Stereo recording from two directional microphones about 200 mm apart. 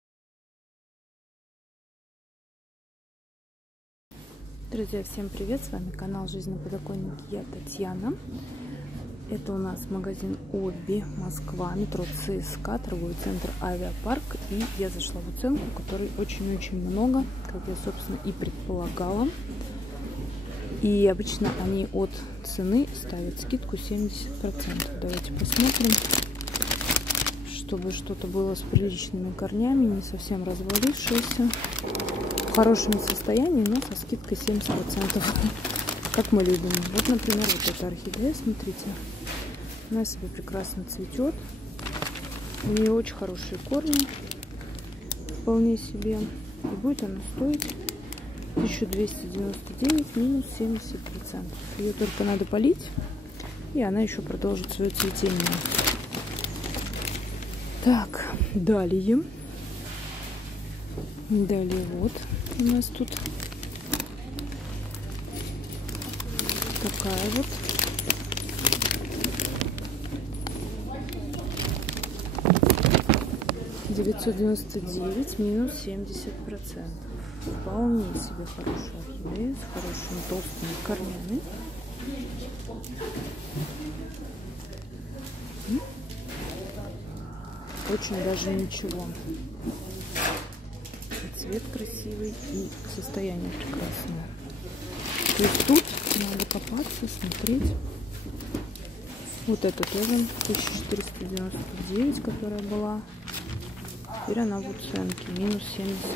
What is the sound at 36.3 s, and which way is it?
Speech, 25° left (ahead or behind).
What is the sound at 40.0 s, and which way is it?
Speech, 15° left (ahead or behind).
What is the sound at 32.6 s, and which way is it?
Speech, 15° left (ahead or behind).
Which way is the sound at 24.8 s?
10° left (ahead or behind).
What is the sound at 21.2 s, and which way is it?
Speech, 20° left (ahead or behind).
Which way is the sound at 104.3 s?
10° left (ahead or behind).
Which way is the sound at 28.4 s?
20° left (ahead or behind).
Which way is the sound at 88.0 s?
20° left (ahead or behind).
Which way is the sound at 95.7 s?
30° left (ahead or behind).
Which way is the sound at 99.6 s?
25° left (ahead or behind).